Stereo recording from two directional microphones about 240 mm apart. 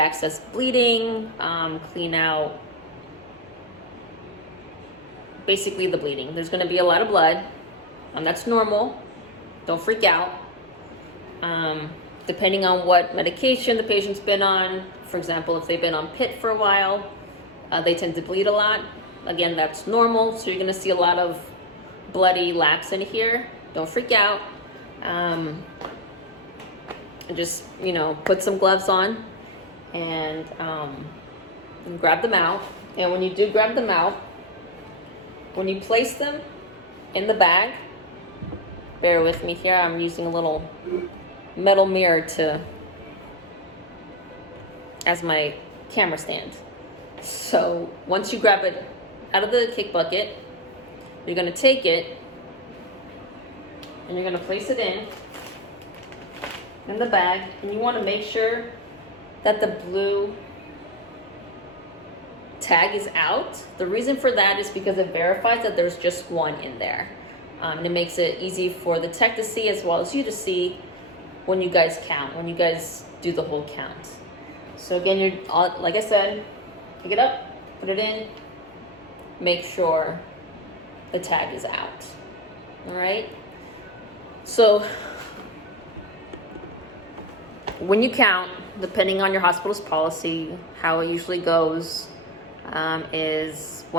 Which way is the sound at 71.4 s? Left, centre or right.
Centre.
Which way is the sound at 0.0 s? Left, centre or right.
Left.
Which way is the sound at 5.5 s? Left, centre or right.
Left.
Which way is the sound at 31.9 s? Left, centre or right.
Left.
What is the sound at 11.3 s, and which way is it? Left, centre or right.
A woman's voice, left.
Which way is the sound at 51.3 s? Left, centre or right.
Left.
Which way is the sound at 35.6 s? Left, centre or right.
Left.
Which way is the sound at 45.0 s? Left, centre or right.
Left.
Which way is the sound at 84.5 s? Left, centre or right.
Left.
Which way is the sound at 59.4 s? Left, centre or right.
Centre.